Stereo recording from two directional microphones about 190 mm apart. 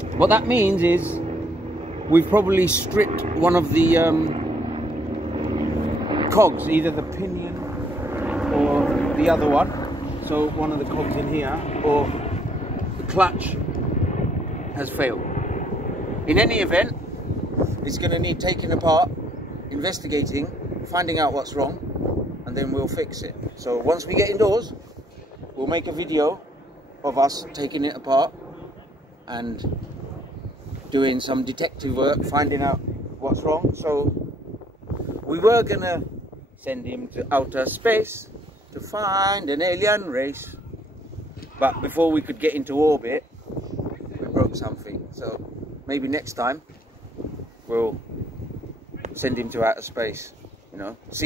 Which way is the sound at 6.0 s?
20° right (ahead or behind).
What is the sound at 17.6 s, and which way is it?
Speech, 15° right (ahead or behind).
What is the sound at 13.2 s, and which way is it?
Speech, 5° right (ahead or behind).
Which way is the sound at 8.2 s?
5° right (ahead or behind).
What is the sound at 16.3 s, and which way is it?
Speech, 5° right (ahead or behind).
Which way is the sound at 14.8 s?
10° right (ahead or behind).